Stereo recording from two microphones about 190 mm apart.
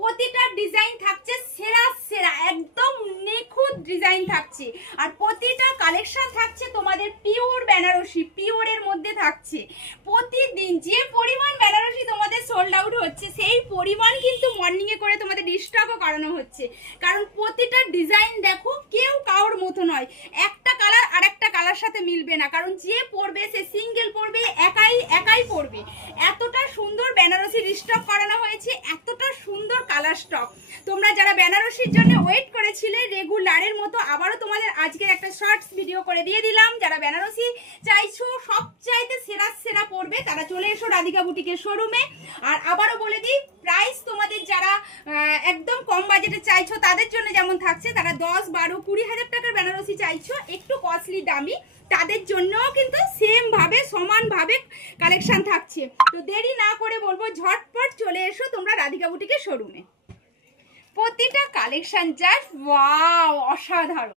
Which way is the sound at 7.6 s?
65° left (ahead or behind).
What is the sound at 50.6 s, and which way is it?
A woman's voice, 50° left (ahead or behind).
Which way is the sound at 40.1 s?
35° left (ahead or behind).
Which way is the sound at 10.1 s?
55° left (ahead or behind).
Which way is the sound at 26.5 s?
65° left (ahead or behind).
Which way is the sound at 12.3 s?
30° left (ahead or behind).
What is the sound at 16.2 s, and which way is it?
A woman's voice, 75° left (ahead or behind).